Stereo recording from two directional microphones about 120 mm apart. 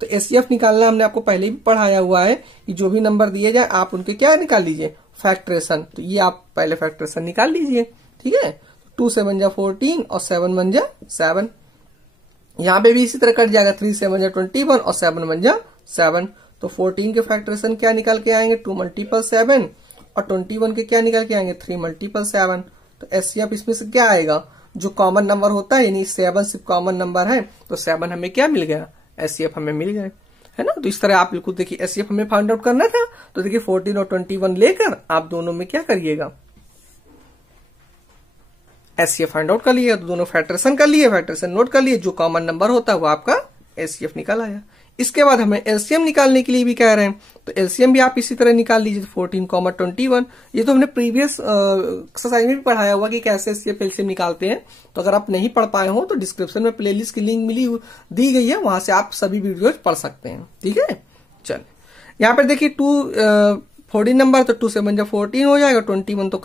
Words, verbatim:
तो एचसीएफ निकालना हमने आपको पहले भी पढ़ाया हुआ है कि जो भी नंबर दिए जाए आप उनके क्या निकाल लीजिए, फैक्टरेशन। तो ये आप पहले फैक्टरेशन निकाल लीजिए, ठीक है। टू सेवन जा फोर्टीन और सेवन वन जा सेवन। यहाँ पे भी इसी तरह कट जाएगा, थ्री सेवन जा ट्वेंटी वन और सेवन वन जा सेवन। तो फोर्टीन के फैक्टरेशन क्या निकाल के आएंगे, टू मल्टीपल सेवन, और ट्वेंटी वन के क्या निकाल के आएंगे, थ्री मल्टीपल सेवन। तो एचसीएफ इसमें से क्या आएगा, जो कॉमन नंबर होता है, यानी सेवन सिर्फ कॉमन नंबर है, तो सेवन हमें क्या मिल गया, एचसीएफ हमें मिल गए, है ना। तो इस तरह आप बिल्कुल देखिए एचसीएफ हमें फाइंड आउट करना था, तो देखिए फोर्टीन और ट्वेंटी वन लेकर आप दोनों में क्या करिएगा, एचसीएफ फाइंड आउट कर लिए। तो दोनों फैक्टरेशन कर लिए, फैक्टरेशन नोट कर लिए, जो कॉमन नंबर होता है वो आपका एचसीएफ निकाल आया। इसके बाद हमें एलसीएम निकालने के लिए भी कह रहे हैं, तो एलसीएम भी आप इसी तरह निकाल लीजिए, फोर्टीन कॉमा ट्वेंटी वन। ये तो हमने प्रीवियस एक्सरसाइज में भी पढ़ाया हुआ कि कैसे एलसीएम निकालते हैं। तो अगर आप नहीं पढ़ पाए हो तो डिस्क्रिप्शन में प्लेलिस्ट की लिंक मिली दी गई है, वहां से आप सभी वीडियोज पढ़ सकते हैं, ठीक है। चलिए यहाँ पर देखिए टू फोर्टीन नंबर, तो टू सेवन जब फोर्टीन हो जाएगा, ट्वेंटी वन तो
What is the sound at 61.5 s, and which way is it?
Speech, 5° left (ahead or behind).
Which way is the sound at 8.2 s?
40° right (ahead or behind).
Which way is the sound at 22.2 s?
35° right (ahead or behind).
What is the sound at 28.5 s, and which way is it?
A woman's voice, 20° left (ahead or behind).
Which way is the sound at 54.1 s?
Centre (ahead or behind).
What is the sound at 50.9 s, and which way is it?
Speech, 15° right (ahead or behind).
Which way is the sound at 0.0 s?
45° right (ahead or behind).